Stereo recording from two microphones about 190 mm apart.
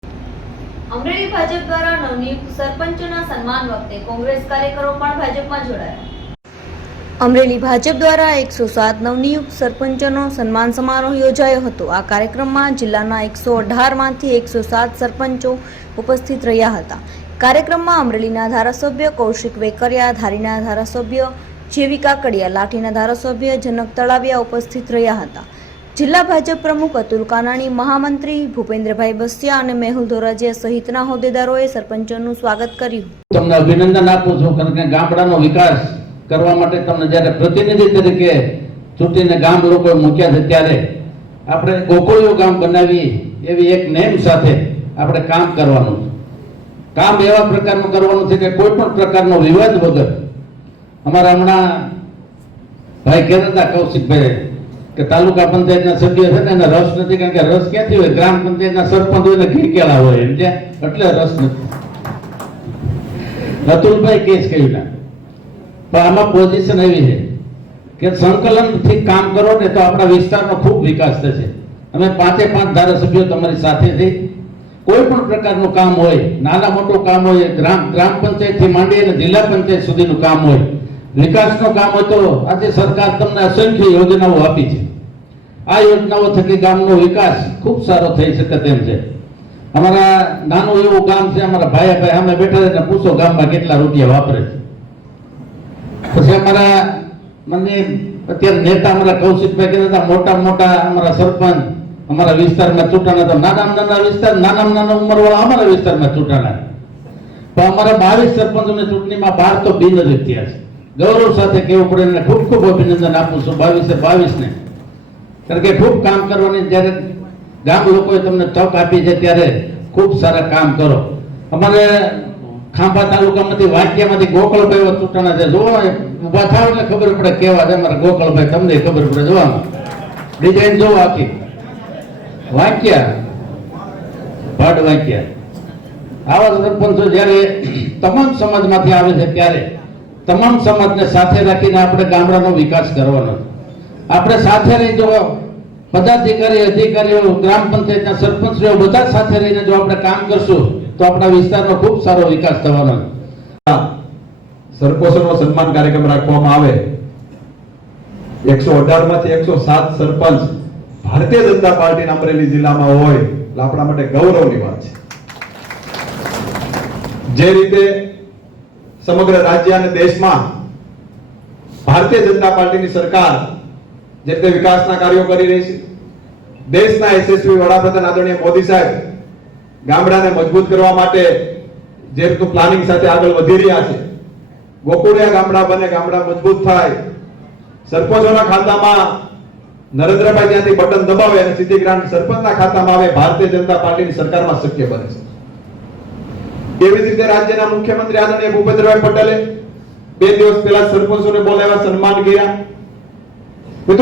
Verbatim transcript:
અમરેલી ભાજપ દ્વારા નવનિયુક્ત સરપંચોના સન્માન વખતે કોંગ્રેસ કાર્યકરો પણ ભાજપમાં જોડાયા। અમરેલી ભાજપ દ્વારા એકસો સાત નવનિયુક્ત સરપંચોનો સન્માન સમારોહ યોજાયો હતો। આ કાર્યક્રમમાં જિલ્લાના એકસો અઢાર માંથી એકસો સાત સરપંચો ઉપસ્થિત રહ્યા હતા। કાર્યક્રમમાં અમરેલીના ધારાસભ્ય કૌશિક વેકરિયા, ધારીના ધારાસભ્ય જેવી કાકડિયા, લાઠીના ધારાસભ્ય જનક તળાવિયા ઉપસ્થિત રહ્યા હતા। જિલ્લા ભાજપ પ્રમુખ અતુલ કાનાણી, મહામંત્રી ભૂપેન્દ્રભાઈ બસિયા અને મેહુલ ધોરાજીયા સહિતના હોદ્દેદારોએ સરપંચોનું સ્વાગત કર્યું। તમને અભિનંદન આપું છું, કારણ કે ગામડાનો વિકાસ કરવા માટે તમને જ્યારે પ્રતિનિધિ તરીકે ચૂંટીને ગામ લોકોએ મૂક્યા છે, ત્યારે આપણે ગોકુળિયું ગામ બનાવી એવી એક નેમ સાથે આપણે કામ કરવાનું છે। કામ એવા પ્રકારનું કરવાનું છે કે કોઈ પણ પ્રકારનો વિવાદ વગર। અમારા હમણાં ભાઈ કહેતા હતા કૌશિકભાઈ કે તાલુકા પંચાયતના સભ્ય છે ને એને રસ નથી, કારણ કે રસ ક્યાંથી હોય? ગ્રામ પંચાયતના સરપંચ હોય ને ઘીકેલા હોય એમ છે, એટલે રસ નથી। અતુલભાઈ કેસ કહ્યું ના, પણ આમાં પોઝિશન એવી છે કે સંકલનથી કામ કરો ને તો આપણા વિસ્તારનો ખૂબ વિકાસ થશે। અમે પાંચે પાંચ ધારાસભ્યો તમારી સાથે થઈ, કોઈ પણ પ્રકારનું કામ હોય, નાના મોટું કામ હોય, ગ્રામ ગ્રામ પંચાયતથી માંડી અને જિલ્લા પંચાયત સુધીનું કામ હોય, વિકાસનું કામ હોય, તો આજે સરકાર તમને અસંખ્ય યોજનાઓ આપી છે। આ યોજનાઓ થકી ગામનો વિકાસ ખૂબ સારો થઈ શકે તેમ છે। અમારા નાનું એવું ગામ છે, અમારા ભાઈ ભાઈ અમે બેઠા રહીને પૂછો ગામમાં કેટલા રૂપિયા વાપરે છે। પછી અમારા મને અત્યારે નેતા અમારા કૌશિકભાઈ કહેતા હતા, મોટા મોટા અમારા સરપંચ અમારા વિસ્તારમાં ચૂંટાણા હતા, નાના નાના વિસ્તાર નાના નાના ઉંમરવાળા અમારા વિસ્તારમાં ચૂંટાણા, પણ અમારા બાવીસ સરપંચોની ચૂંટણીમાં બાર તો બિનહરીફ થયા છે। ગૌરવ સાથે કહેવું પડે, એને ખૂબ ખૂબ અભિનંદન આપું છું બાવીસે બાવીસ ને, કારણ કે ખૂબ કામ કરવાની જ્યારે ગામ લોકોએ તમને તક આપી છે ત્યારે ખૂબ સારા કામ કરો। અમારે ખાંભા તાલુકામાંથી વાંકિયામાંથી ગોકળભાઈ ચૂંટાણા છે, જોવા ઉભા થાવ એટલે ખબર પડે કેવા છે અમારા ગોકળભાઈ, તમને ખબર પડે જોવામાં ડિઝાઇન જોવો આખી વાંકિયા ભાડ વાંકિયા। આવા સરપંચો જ્યારે તમામ સમાજમાંથી આવે છે ત્યારે તમામ સમાજને સાથે રાખીને આપણે ગામડાનો વિકાસ કરવાનો। આપણે સાથે રહી જો પદાધિકારી અધિકારીઓ ગ્રામ પંચાયતના સરપંચો બધા સાથે રહીને જો આપણે કામ કરશું તો આપણા વિસ્તારનો ખૂબ સારો વિકાસ થવાનો છે। સરપંચોનો સન્માન કાર્યક્રમ રાખવામાં આવે, એકસો અઢાર માંથી એકસો સાત સરપંચ ભારતીય જનતા પાર્ટીના અમરેલી જિલ્લામાં હોય એટલે આપણા માટે ગૌરવની વાત છે। જે રીતે સમગ્ર રાજ્ય અને દેશમાં ભારતીય જનતા પાર્ટીની સરકાર જે રીતે વિકાસના કાર્યો કરી રહી છે, દેશના યશસ્વી વડાપ્રધાન આદરણીય મોદી સાહેબ ગામડાને મજબૂત કરવા માટે જે રીતનું પ્લાનિંગ સાથે આગળ વધી રહ્યા છે, ગોકુળિયા ગામડા બને, ગામડા મજબૂત થાય, સરપંચોના ખાતામાં નરેન્દ્રભાઈ ત્યાંથી બટન દબાવે અને સીધી ગ્રાન્ટ સરપંચના ખાતામાં આવે, ભારતીય જનતા પાર્ટીની સરકારમાં શક્ય બને છે। એવી જ રીતે રાજ્યના મુખ્યમંત્રી આદરણીય ભૂપેન્દ્રભાઈ પટેલે બે દિવસ પહેલા સરપંચોને બોલાવ્યા, સન્માન કર્યા।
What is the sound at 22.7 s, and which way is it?
A woman's voice, 20° right (ahead or behind).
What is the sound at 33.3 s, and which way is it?
A man's voice, 35° left (ahead or behind).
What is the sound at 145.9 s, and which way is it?
Speech, 30° left (ahead or behind).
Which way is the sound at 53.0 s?
30° left (ahead or behind).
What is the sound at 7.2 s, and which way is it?
A woman's voice, 20° right (ahead or behind).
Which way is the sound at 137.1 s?
30° left (ahead or behind).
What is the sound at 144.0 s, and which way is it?
Speech, 30° left (ahead or behind).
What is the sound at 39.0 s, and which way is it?
A man's voice, 30° left (ahead or behind).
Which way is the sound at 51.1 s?
30° left (ahead or behind).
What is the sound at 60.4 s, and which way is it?
A man's voice, 35° left (ahead or behind).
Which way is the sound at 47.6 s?
35° left (ahead or behind).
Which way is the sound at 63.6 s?
35° left (ahead or behind).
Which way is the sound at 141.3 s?
30° left (ahead or behind).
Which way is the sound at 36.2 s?
30° left (ahead or behind).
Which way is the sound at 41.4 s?
35° left (ahead or behind).